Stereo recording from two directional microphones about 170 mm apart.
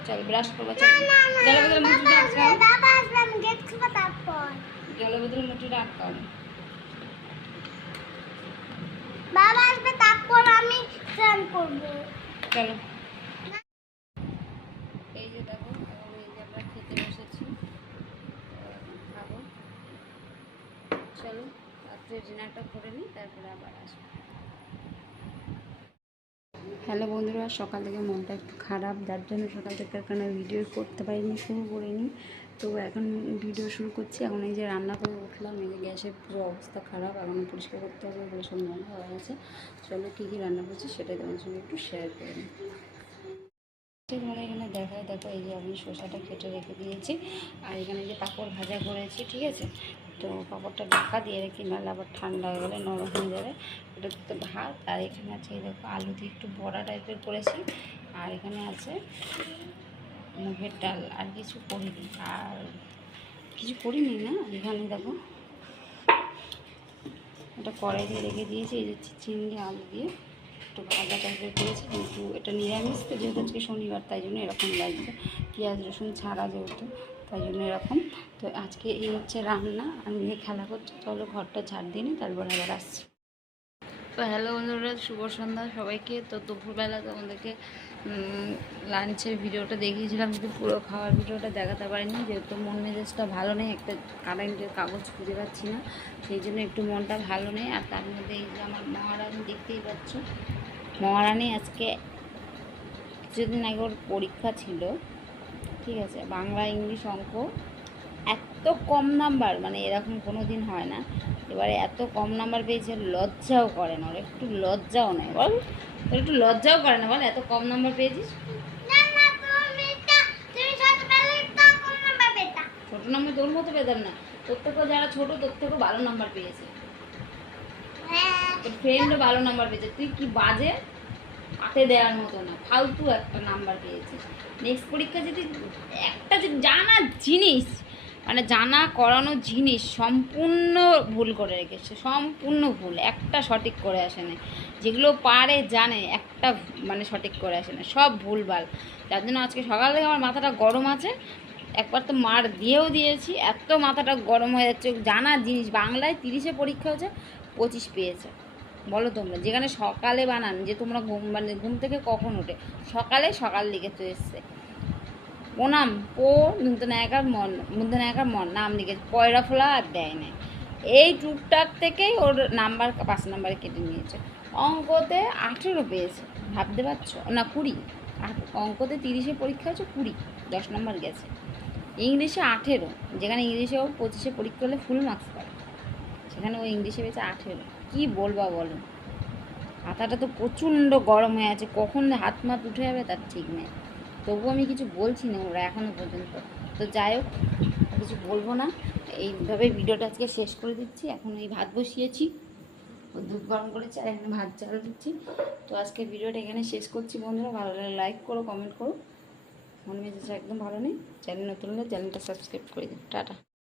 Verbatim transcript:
चल ब्रश करवा चल जल बदल मुट्ठी अटकाओ बाबा আসলাম গেট খুলবা তারপর জল বদল মুট্ঠিটা আটকাও বাবা আসবে তারপর আমি স্নান করব চলো এই যে দেখো এই যে আমরা খেতে বসেছি খাবো চলো রাতে ডিনারটা করে নিই তারপরে আবার আসবো হ্যালো বন্ধুরা সকাল থেকে মনটা একটু খারাপ যার জন্য সকাল থেকে কোনো ভিডিও করতে পারিনি শুরু করিনি তো এখন ভিডিও শুরু করছি এখন এই যে রান্না করে উঠলাম এই যে গ্যাসের পুরো অবস্থা খারাপ এখন পরিষ্কার করতে হবে বলে সব নোংরা হয়ে গেছে চলো কী কী রান্না করছি সেটা তোমার সঙ্গে একটু শেয়ার করে নিই মানে এখানে দেখায় দেখো এই যে আমি শসাটা কেটে রেখে দিয়েছি আর এখানে যে পাঁপড় ভাজা করেছি ঠিক আছে তো পাঁপড়টা ঢাকা দিয়ে রেখে নাহলে আবার ঠান্ডা হয়ে গেলে নরম হয়ে যাবে এটা তো ভাত আর এখানে আছে এই দেখো আলু দিয়ে একটু বড়া টাইপের করেছি আর এখানে আছে মুগের ডাল আর কিছু করিনি আর কিছু করিনি না এখানে দেখো এটা কড়াই দিয়ে রেখে দিয়েছি এই যে চিংড়ি আলু দিয়ে একটু ভাজা টাইপের করেছি কিন্তু এটা নিরামিষ তো যেহেতু আজকে শনিবার তাই জন্য এরকম লাগছে পেঁয়াজ রসুন ছাড়া যেহেতু তাই জন্য এরকম তো আজকে এই হচ্ছে রান্না আমি খেলা করছি চলো ঘরটা ঝাড় দিয়ে নিই তারপর আবার আসছি তো হ্যালো বন্ধুরা শুভ সন্ধ্যা সবাইকে তো দুপুরবেলা তোমাদেরকে লাঞ্চের ভিডিওটা দেখিয়েছিলাম কিন্তু পুরো খাওয়ার ভিডিওটা দেখাতে পারিনি যেহেতু মন মেজাজটা ভালো নেই একটা কারেন্টের কাগজ খুঁজে পাচ্ছি না সেই জন্য একটু মনটা ভালো নেই আর তার মধ্যে এই যে আমার মহারানী দেখতেই পাচ্ছ মহারানী আজকে কিছুদিন আগে ওর পরীক্ষা ছিল ঠিক আছে বাংলা ইংলিশ অঙ্ক এত কম নাম্বার মানে এরকম কোনো দিন হয় না এবারে এত কম নাম্বার পেয়েছে লজ্জাও করে না ওর একটু লজ্জাও নেই বল তোর একটু লজ্জাও করে না বল এত কম নাম্বার পেয়েছিস ছোটো নাম্বার তোর মতো পেতাম না তোর থেকেও যারা ছোটো তোর থেকেও ভালো নাম্বার পেয়েছে তোর ফ্রেন্ডও ভালো নাম্বার পেয়েছে তুই কি বাজে হাতে দেওয়ার মতো না ফালতু একটা নাম্বার পেয়েছিস নেক্সট পরীক্ষা যদি একটা যদি জানা জিনিস মানে জানা করানো জিনিস সম্পূর্ণ ভুল করে রেখেছে সম্পূর্ণ ভুল একটা সঠিক করে আসে না যেগুলো পারে জানে একটা মানে সঠিক করে আসে না সব ভুলভাল যার জন্য আজকে সকাল থেকে আমার মাথাটা গরম আছে একবার তো মার দিয়েও দিয়েছি এত মাথাটা গরম হয়ে যাচ্ছে জানা জিনিস বাংলায় তিরিশে পরীক্ষা হচ্ছে পঁচিশ পেয়েছে বলো তোমরা যেখানে সকালে বানান যে তোমরা ঘুম মানে ঘুম থেকে কখন ওঠে সকালে সকাল লিখে এসছে প্রণাম পো নূতনায়িকার মন নূতনায়িকার মন নাম লিখেছে পয়রা ফোলা আর দেয় না এই টুকটাক থেকেই ওর নাম্বার পাঁচ নাম্বারে কেটে নিয়েছে অঙ্কতে আঠেরো পেয়েছে ভাবতে পারছো না কুড়ি অঙ্কতে তিরিশে পরীক্ষা হচ্ছে কুড়ি দশ নম্বর গেছে ইংলিশে আঠেরো যেখানে ইংলিশে ও পঁচিশে পরীক্ষা হলে ফুল মার্কস পায় সেখানে ও ইংলিশে পেয়েছে আঠেরো কী বলবা বলো মাথাটা তো প্রচণ্ড গরম হয়ে আছে কখন হাত মাত উঠে যাবে তার ঠিক নেই তবু আমি কিছু বলছি না ওরা এখনও পর্যন্ত তো যাই হোক কিছু বলবো না এইভাবে ভিডিওটা আজকে শেষ করে দিচ্ছি এখন এই ভাত বসিয়েছি ও দুধ গরম করেছি আর এখানে ভাত চাল দিচ্ছি তো আজকে ভিডিওটা এখানে শেষ করছি বন্ধুরা ভালো লাগলে লাইক করো কমেন্ট করো মন মেজাজ একদম ভালো নেই চ্যানেল নতুন হলে চ্যানেলটা সাবস্ক্রাইব করে দিন টাটা।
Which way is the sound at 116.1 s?
40° left (ahead or behind).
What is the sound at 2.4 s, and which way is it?
A child's voice, 15° left (ahead or behind).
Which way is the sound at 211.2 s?
10° left (ahead or behind).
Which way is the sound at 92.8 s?
20° left (ahead or behind).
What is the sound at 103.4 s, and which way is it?
Speech, 5° left (ahead or behind).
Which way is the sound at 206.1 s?
Centre (ahead or behind).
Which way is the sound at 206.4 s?
10° left (ahead or behind).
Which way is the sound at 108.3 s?
Centre (ahead or behind).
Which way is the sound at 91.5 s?
5° left (ahead or behind).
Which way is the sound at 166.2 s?
5° left (ahead or behind).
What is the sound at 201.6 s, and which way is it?
A woman's voice, 50° right (ahead or behind).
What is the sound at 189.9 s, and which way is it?
Speech, centre (ahead or behind).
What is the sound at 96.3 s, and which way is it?
Speech, 5° left (ahead or behind).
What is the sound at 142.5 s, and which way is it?
Speech, 10° left (ahead or behind).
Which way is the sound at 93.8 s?
5° left (ahead or behind).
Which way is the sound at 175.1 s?
5° left (ahead or behind).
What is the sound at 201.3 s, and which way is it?
A woman's voice, 35° right (ahead or behind).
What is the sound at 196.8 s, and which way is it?
Speech, centre (ahead or behind).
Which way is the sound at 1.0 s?
10° left (ahead or behind).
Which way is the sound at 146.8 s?
5° right (ahead or behind).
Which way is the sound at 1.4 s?
30° left (ahead or behind).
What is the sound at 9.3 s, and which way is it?
Child singing, centre (ahead or behind).